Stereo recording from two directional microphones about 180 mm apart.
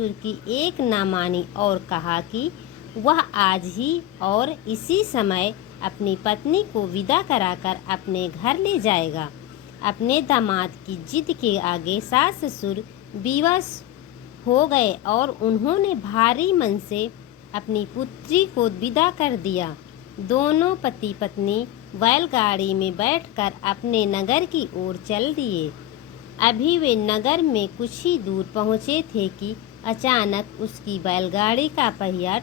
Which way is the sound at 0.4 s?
10° left (ahead or behind).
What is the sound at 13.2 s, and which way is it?
A woman's voice, 15° left (ahead or behind).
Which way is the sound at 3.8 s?
40° left (ahead or behind).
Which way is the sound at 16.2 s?
15° left (ahead or behind).